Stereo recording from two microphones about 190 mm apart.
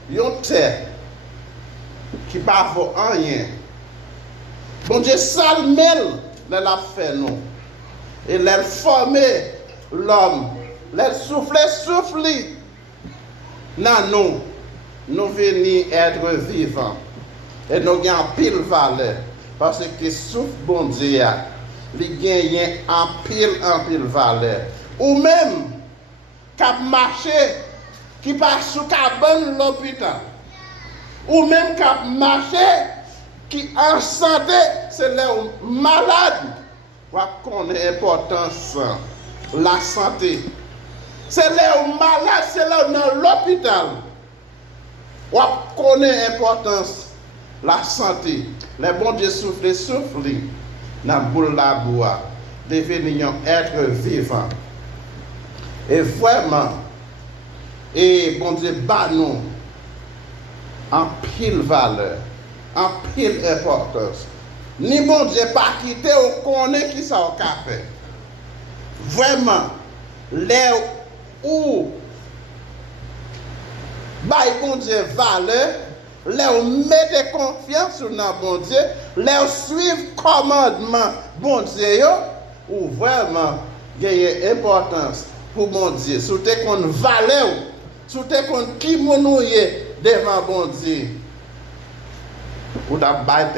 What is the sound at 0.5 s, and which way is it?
A man's voice, 30° right (ahead or behind).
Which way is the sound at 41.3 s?
35° right (ahead or behind).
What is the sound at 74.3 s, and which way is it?
Speech, 25° right (ahead or behind).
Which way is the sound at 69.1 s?
35° right (ahead or behind).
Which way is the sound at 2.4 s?
35° right (ahead or behind).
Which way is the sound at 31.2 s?
35° right (ahead or behind).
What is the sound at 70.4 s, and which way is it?
A man's voice, 35° right (ahead or behind).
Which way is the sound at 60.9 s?
30° right (ahead or behind).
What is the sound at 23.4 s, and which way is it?
A woman's voice, 25° right (ahead or behind).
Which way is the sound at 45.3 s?
30° right (ahead or behind).